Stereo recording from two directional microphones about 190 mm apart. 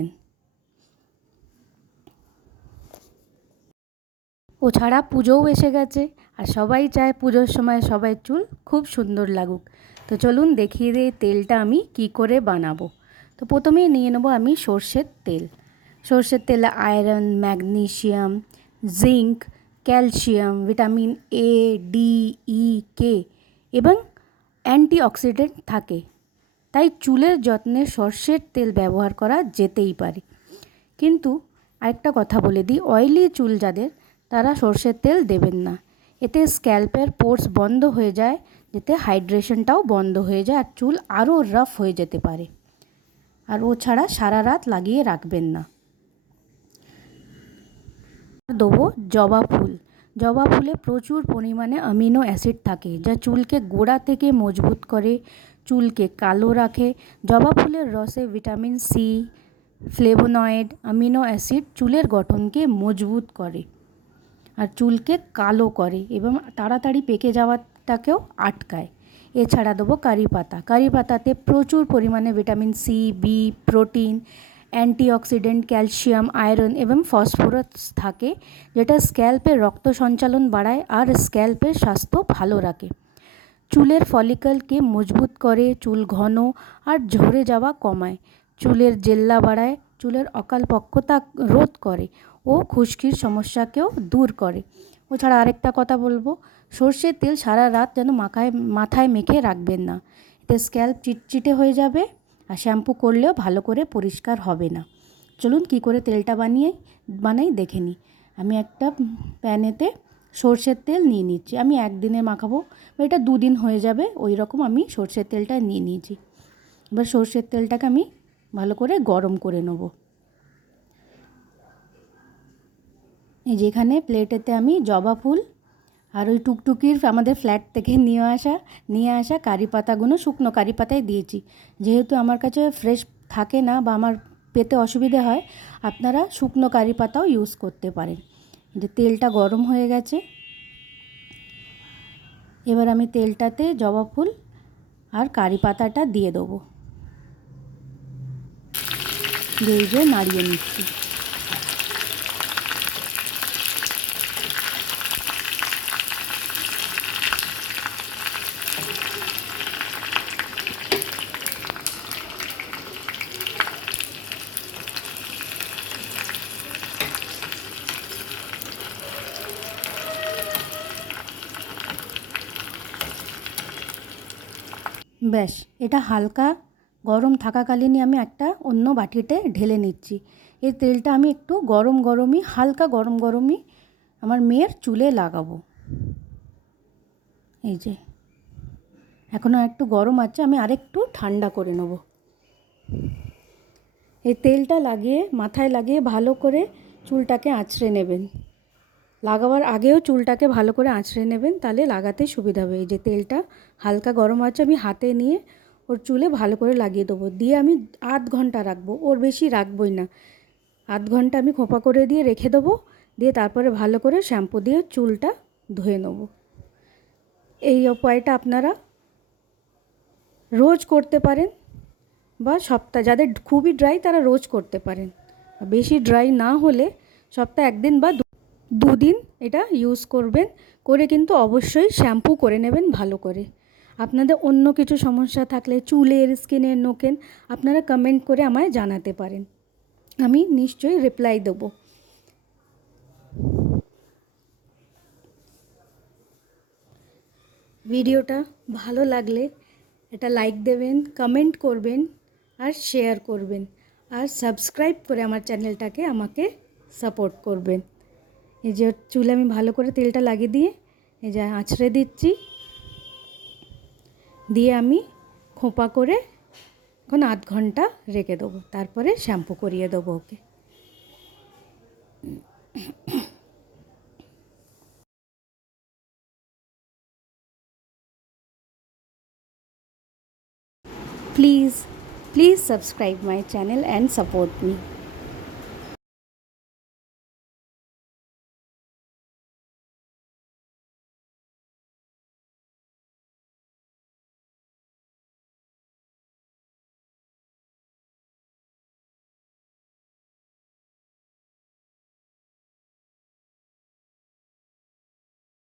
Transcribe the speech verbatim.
ও ছাড়া পুজোও এসে গেছে আর সবাই চায় পুজোর সময় সবার চুল খুব সুন্দর লাগুক। তো চলুন দেখিয়ে দিই তেলটা আমি কি করে বানাবো। তো প্রথমেই নিয়ে নেবো আমি সর্ষের তেল। সর্ষের তেলে iron, magnesium, zinc, calcium, vitamin A, D, ই, কে এবং অ্যান্টিঅক্সিডেন্ট থাকে, তাই চুলের যত্নে সর্ষের তেল ব্যবহার করা যেতেই পারে। কিন্তু আরেকটা কথা বলে দিই, অয়েলি চুল যাদের তারা সর্ষের তেল দেবেন না। এতে স্ক্যাল্পের পোর্স বন্ধ হয়ে যায়, যেতে হাইড্রেশনটাও বন্ধ হয়ে যায় আর চুল আরও রাফ হয়ে যেতে পারে। আর ও ছাড়া সারা রাত লাগিয়ে রাখবেন না। দেবো জবা ফুল। জবা ফুলে প্রচুর পরিমাণে অ্যামিনো অ্যাসিড থাকে, যা চুলকে গোড়া থেকে মজবুত করে, চুলকে কালো রাখে। জবা ফুলের রসে vitamin C, flavonoid, amino acid চুলের গঠনকে মজবুত করে আর চুলকে কালো করে এবং তাড়াতাড়ি পেকে যাওয়াটাকেও আটকায়। এছাড়া দেবো কারি পাতা। কারি পাতাতে প্রচুর পরিমাণে vitamin C, B, protein, antioxidant, calcium, iron এবং ফসফরাস থাকে, যেটা স্ক্যাল্পের রক্ত সঞ্চালন বাড়ায় আর স্ক্যাল্পের স্বাস্থ্য ভালো রাখে। চুলের ফলিকলকে মজবুত করে, চুল ঘন আর ঝরে যাওয়া কমায়, চুলের জেল্লা বাড়ায়, চুলের অকালপক্কতা রোধ করে ও খুশকির সমস্যাকেও দূর করে। ও ছাড়া আরেকটা কথা বলবো, সর্ষের তেল সারা রাত যেন মাথায় মাথায় মেখে রাখবেন না। এতে স্ক্যাল্প চিটচিটে হয়ে যাবে আর শ্যাম্পু করলেও ভালো করে পরিষ্কার হবে না। চলুন কি করে তেলটা বানিয়ে বানাই দেখে নিই। আমি একটা প্যানেতে সর্ষের তেল নিয়ে নিচ্ছি। আমি একদিনে মাখাবো, এটা দুদিন হয়ে যাবে, ওই রকম আমি সর্ষের তেলটা নিয়ে নিয়েছি। এবার সর্ষের তেলটাকে আমি ভালো করে গরম করে নেব। এই যেখানে প্লেটেতে আমি জবা ফুল আর ওই টুকটুকির আমাদের ফ্ল্যাট থেকে নিয়ে আসা নিয়ে আসা কারি পাতাগুলো শুকনো কারি পাতায় দিয়েছি। যেহেতু আমার কাছে ফ্রেশ থাকে না বা আমার পেতে অসুবিধে হয়, আপনারা শুকনো কারি পাতাও ইউজ করতে পারেন। যে তেলটা গরম হয়ে গেছে, এবার আমি তেলটাতে জবা ফুল আর কারি পাতাটা দিয়ে দেবো, দিয়ে দিয়ে নাড়িয়ে নিচ্ছি। ব্যাস, এটা হালকা গরম থাকাকালীনই আমি একটা অন্য বাটিতে ঢেলে নিচ্ছি। এই তেলটা আমি একটু গরম গরমই হালকা গরম গরমই আমার মেয়ের চুলে লাগাবো। এই যে এখনও একটু গরম আছে, আমি আরেকটু ঠান্ডা করে নেব। এই তেলটা লাগিয়ে মাথায় লাগিয়ে ভালো করে চুলটাকে আঁচড়ে নেবেন। লাগাবার আগেও চুলটাকে ভালো করে আঁচড়ে নেবেন, তাহলে লাগাতে সুবিধা হবে। এই যে তেলটা হালকা গরম আছে, আমি হাতে নিয়ে ওর চুলে ভালো করে লাগিয়ে দেবো। দিয়ে আমি আধ ঘন্টা রাখবো, ওর বেশি রাখবই না। আধ ঘন্টা আমি খোপা করে দিয়ে রেখে দেবো। দিয়ে তারপরে ভালো করে শ্যাম্পু দিয়ে চুলটা ধুয়ে নেব। এই উপায়টা আপনারা রোজ করতে পারেন বা সপ্তাহে, যাদের খুবই ড্রাই তারা রোজ করতে পারেন। বেশি ড্রাই না হলে সপ্তাহে একদিন বা দুদিন এটা ইউজ করবেন। করে কিন্তু অবশ্যই শ্যাম্পু করে নেবেন ভালো করে। আপনাদের অন্য কিছু সমস্যা থাকলে, চুলের, স্কিনের, নখের, আপনারা কমেন্ট করে আমায় জানাতে পারেন, আমি নিশ্চয়ই রিপ্লাই দেব। ভিডিওটা ভালো লাগলে এটা লাইক দেবেন, কমেন্ট করবেন আর শেয়ার করবেন। আর সাবস্ক্রাইব করে আমার চ্যানেলটাকে আমাকে সাপোর্ট করবেন। এই যে চুলে আমি ভালো করে তেলটা লাগিয়ে দিয়ে এই যে আঁচড়ে দিচ্ছি। দিয়ে আমি খোপা করে এখন আধ ঘন্টা রেখে দেবো, তারপরে শ্যাম্পু করিয়ে দেবো ওকে। Please please subscribe my channel and support me.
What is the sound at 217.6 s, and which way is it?
Speech, 50° right (ahead or behind).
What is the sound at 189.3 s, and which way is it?
Speech, 40° right (ahead or behind).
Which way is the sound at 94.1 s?
45° right (ahead or behind).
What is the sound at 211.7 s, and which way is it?
Speech, 50° right (ahead or behind).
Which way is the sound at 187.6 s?
40° right (ahead or behind).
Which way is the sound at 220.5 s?
45° right (ahead or behind).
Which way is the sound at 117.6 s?
40° right (ahead or behind).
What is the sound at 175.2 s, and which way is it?
A woman's voice, 40° right (ahead or behind).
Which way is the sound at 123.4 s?
40° right (ahead or behind).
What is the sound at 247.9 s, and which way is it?
Speech, 50° right (ahead or behind).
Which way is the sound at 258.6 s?
45° right (ahead or behind).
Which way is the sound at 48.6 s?
50° right (ahead or behind).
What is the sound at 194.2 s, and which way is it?
Speech, 45° right (ahead or behind).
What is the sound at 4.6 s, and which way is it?
A woman's voice, 55° right (ahead or behind).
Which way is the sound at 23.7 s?
50° right (ahead or behind).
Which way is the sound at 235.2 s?
55° right (ahead or behind).